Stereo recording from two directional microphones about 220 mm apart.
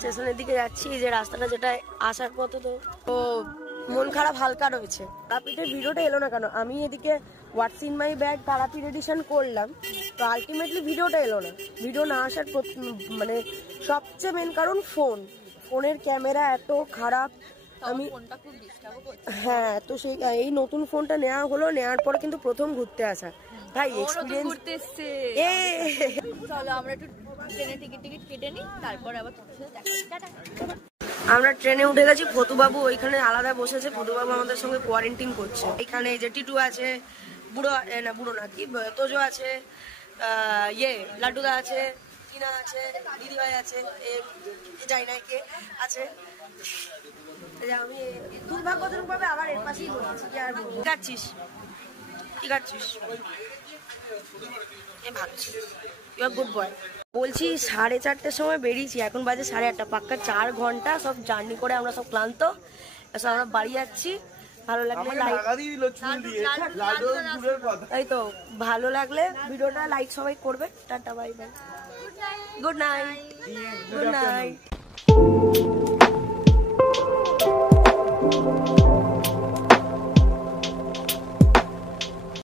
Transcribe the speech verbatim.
স্টেশনের দিকে যাচ্ছি, যে রাস্তাটা যেটা আসার পথে তো তো মন খারাপ হালকা রয়েছে। তারাপীঠের ভিডিওটা এলো না কেন? আমি এদিকে হোয়াটস in my bag Tarapith addition করলাম, তো আলটিমেটলি ভিডিওটা এলো না। ভিডিও না আসার মানে সবচেয়ে মেন কারণ ফোন, ফোনের ক্যামেরা এত খারাপ। আমি হ্যাঁ, তো সেই এই নতুন ফোনটা নেওয়া হলো, নেওয়ার পরে কিন্তু প্রথম ঘুরতে আসা ভাই এক্সপেরিয়েন্স। চলো আমরা একটু ট্রেনে টিকিট টিকিট কেটে নিই, তারপর আবার তোমার সাথে দেখা হবে। আমরা ট্রেনে উঠে গেছি, ফতুবাবু ওইখানে আলাদা বসেছে, ফতুবাবু আমাদের সঙ্গে কোয়ারেন্টাইন করছে। এখানে যে টিটু আছে, বুড়ো না বুড়ো না কি তোজো আছে, ইয়ে লাড্ডুদা আছে, টিনা আছে, দিদিভাই আছে, যাই না কে আছে। আমি দুর্ভাগ্যজনক ভাবে আবার এর পাশেই বসেছি। কি আর খাচ্ছিস? কি খাচ্ছিস? ভাবছি গুড বয়। বলছি সাড়ে চারটের সময় বেরিয়েছি, এখন বাজে সাড়ে আটটা, পাক্কা চার ঘন্টা সব জার্নি করে আমরা সব ক্লান্ত। আমরা বাড়ি যাচ্ছি। ভালো লাগলে এই তো ভালো লাগলে ভিডিওটা লাইক সবাই করবে। Tata bye bye, good night, good night.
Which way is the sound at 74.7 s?
Centre (ahead or behind).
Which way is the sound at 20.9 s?
15° left (ahead or behind).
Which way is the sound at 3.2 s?
20° left (ahead or behind).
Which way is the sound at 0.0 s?
10° left (ahead or behind).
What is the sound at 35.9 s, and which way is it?
A man's voice, centre (ahead or behind).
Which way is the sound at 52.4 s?
5° left (ahead or behind).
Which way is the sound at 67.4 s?
15° right (ahead or behind).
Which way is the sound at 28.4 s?
Centre (ahead or behind).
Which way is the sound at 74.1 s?
15° right (ahead or behind).